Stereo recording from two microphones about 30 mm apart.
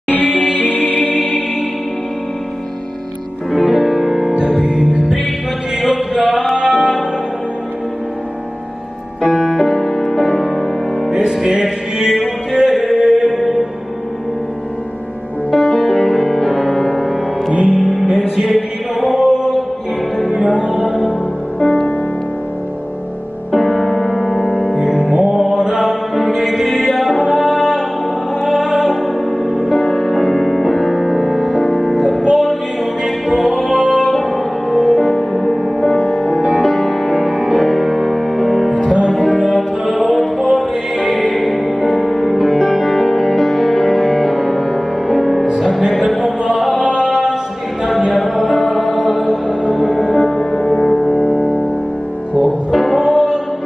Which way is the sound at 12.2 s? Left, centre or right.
Centre.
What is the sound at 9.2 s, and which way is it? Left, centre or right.
Music, centre.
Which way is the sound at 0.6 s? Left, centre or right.
Left.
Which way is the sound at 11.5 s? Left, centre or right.
Centre.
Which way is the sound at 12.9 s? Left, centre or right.
Right.